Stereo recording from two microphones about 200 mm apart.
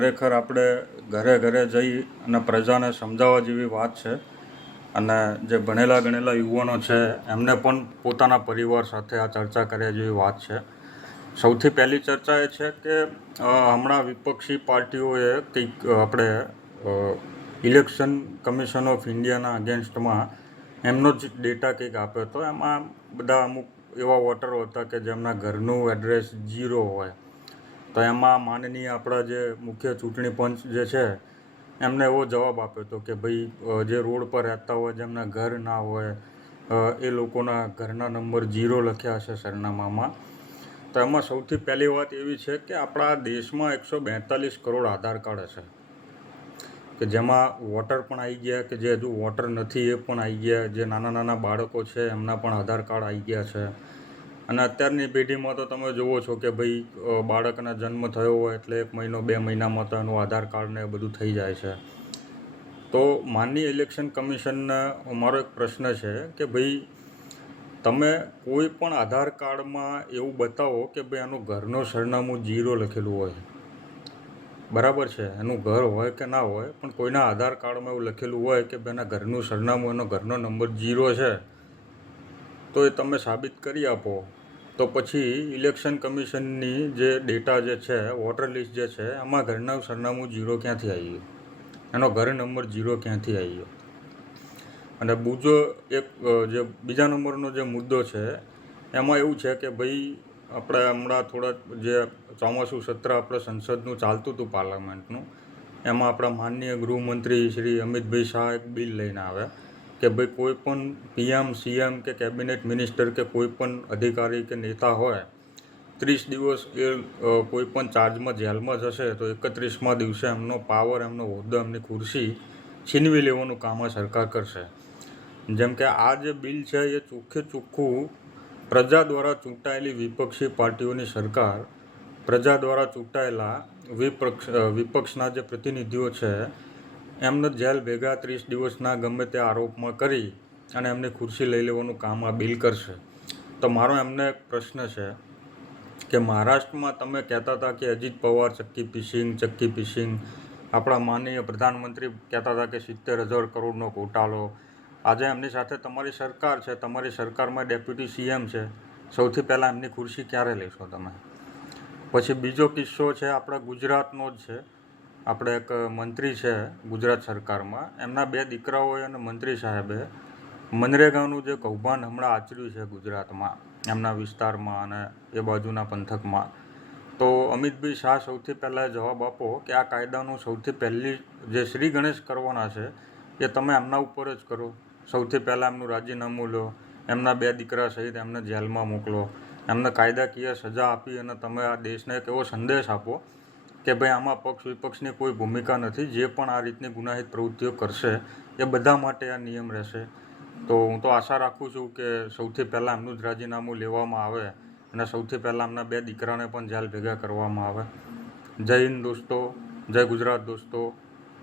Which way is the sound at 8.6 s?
75° left (ahead or behind).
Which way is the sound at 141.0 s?
65° left (ahead or behind).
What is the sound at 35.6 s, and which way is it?
Speech, 80° left.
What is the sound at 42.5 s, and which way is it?
Speech, 70° left (ahead or behind).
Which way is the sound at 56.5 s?
5° right (ahead or behind).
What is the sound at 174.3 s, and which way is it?
A man's voice, 65° left (ahead or behind).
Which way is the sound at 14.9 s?
70° left (ahead or behind).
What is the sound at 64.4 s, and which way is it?
Speech, 65° left (ahead or behind).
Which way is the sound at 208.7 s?
65° left (ahead or behind).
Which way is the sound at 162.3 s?
65° left (ahead or behind).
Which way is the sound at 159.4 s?
65° left (ahead or behind).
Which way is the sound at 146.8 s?
65° left (ahead or behind).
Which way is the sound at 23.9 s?
65° left (ahead or behind).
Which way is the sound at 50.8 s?
90° left.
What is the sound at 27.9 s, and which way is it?
Speech, 80° left.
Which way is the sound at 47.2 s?
75° left (ahead or behind).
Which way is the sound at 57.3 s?
70° left (ahead or behind).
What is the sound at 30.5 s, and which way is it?
Speech, 20° right (ahead or behind).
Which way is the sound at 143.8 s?
65° left (ahead or behind).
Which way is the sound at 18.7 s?
75° left (ahead or behind).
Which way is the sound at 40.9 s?
65° left (ahead or behind).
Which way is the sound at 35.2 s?
50° left (ahead or behind).